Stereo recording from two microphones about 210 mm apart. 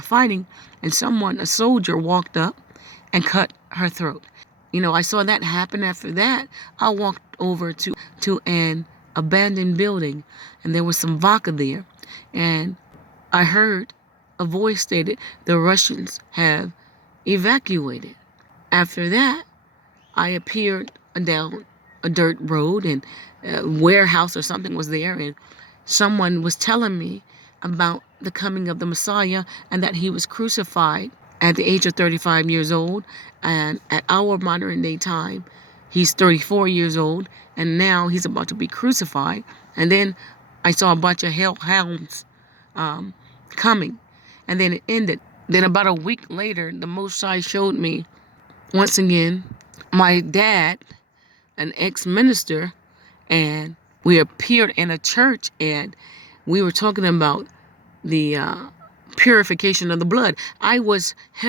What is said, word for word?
fighting, and someone, a soldier, walked up and cut her throat. You know, I saw that happen. After that, I walked over to, to an abandoned building, and there was some vodka there, and I heard a voice stated, the Russians have evacuated. After that, I appeared down a dirt road, and a warehouse or something was there, and someone was telling me about the coming of the Messiah and that he was crucified at the age of thirty-five years old, and at our modern day time, he's thirty-four years old, and now he's about to be crucified. And then I saw a bunch of hellhounds um, coming, and then it ended. Then about a week later, the Most High showed me, once again, my dad, an ex-minister, and we appeared in a church, and we were talking about the uh, purification of the blood. I was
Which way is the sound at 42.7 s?
15° right (ahead or behind).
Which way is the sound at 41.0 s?
15° right (ahead or behind).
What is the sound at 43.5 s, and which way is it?
A woman's voice, 15° right (ahead or behind).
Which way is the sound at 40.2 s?
15° right (ahead or behind).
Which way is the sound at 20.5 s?
15° right (ahead or behind).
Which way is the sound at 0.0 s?
15° right (ahead or behind).